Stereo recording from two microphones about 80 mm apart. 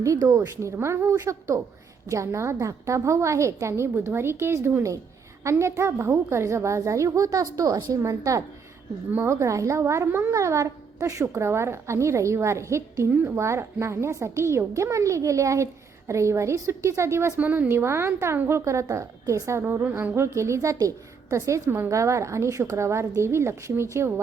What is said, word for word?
दोष निर्माण होऊ शकतो. ज्यांना धाकटा भाऊ आहे त्यांनी बुधवारी केस धुवू नये, अन्यथा भाऊ कर्जबाजारी होत असतो असे म्हणतात. मग राहिला वार मंगळवार, तर शुक्रवार आणि रविवार हे तीन वार नाहण्यासाठी योग्य मानले गेले आहेत. रविवारी सुट्टीचा दिवस म्हणून निवांत आंघोळ करत केसांवरून आंघोळ केली जाते. तसेच मंगळवार आणि शुक्रवार देवी लक्ष्मीचे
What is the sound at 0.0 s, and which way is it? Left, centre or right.
A woman's voice, right.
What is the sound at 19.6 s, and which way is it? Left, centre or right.
A woman's voice, right.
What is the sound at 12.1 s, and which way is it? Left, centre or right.
A woman's voice, right.